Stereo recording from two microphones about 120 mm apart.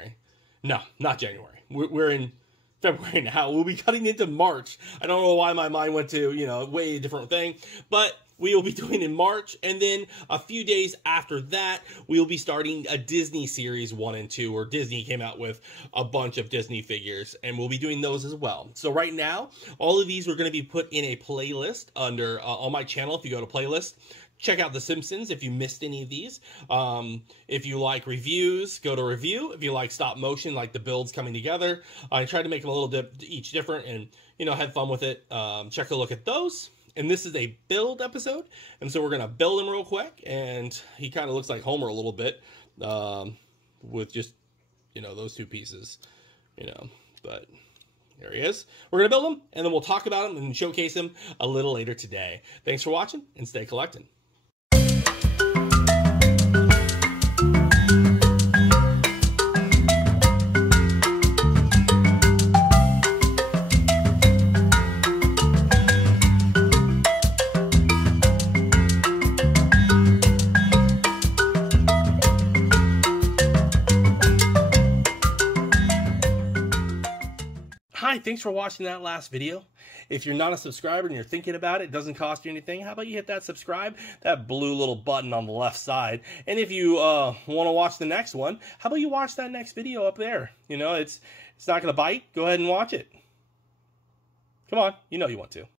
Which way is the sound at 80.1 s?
35° right (ahead or behind).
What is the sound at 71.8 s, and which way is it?
Music, centre (ahead or behind).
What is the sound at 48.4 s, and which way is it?
Speech, 40° right (ahead or behind).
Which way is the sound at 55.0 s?
5° left (ahead or behind).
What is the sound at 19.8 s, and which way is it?
Speech, 75° right (ahead or behind).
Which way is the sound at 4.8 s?
65° right (ahead or behind).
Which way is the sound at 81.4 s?
15° right (ahead or behind).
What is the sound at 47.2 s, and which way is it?
Music, 25° right (ahead or behind).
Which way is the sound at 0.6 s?
50° right (ahead or behind).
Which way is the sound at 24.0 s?
55° right (ahead or behind).